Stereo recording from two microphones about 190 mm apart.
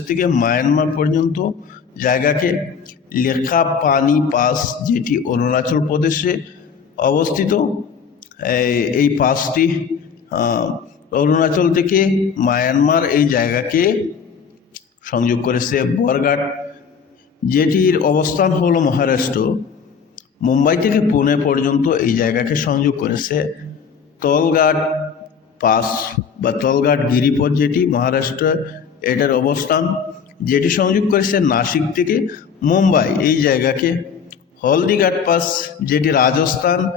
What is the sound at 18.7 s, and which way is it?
A man's voice, 45° left (ahead or behind).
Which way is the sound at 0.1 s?
45° left (ahead or behind).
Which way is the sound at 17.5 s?
45° left (ahead or behind).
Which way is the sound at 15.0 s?
45° left (ahead or behind).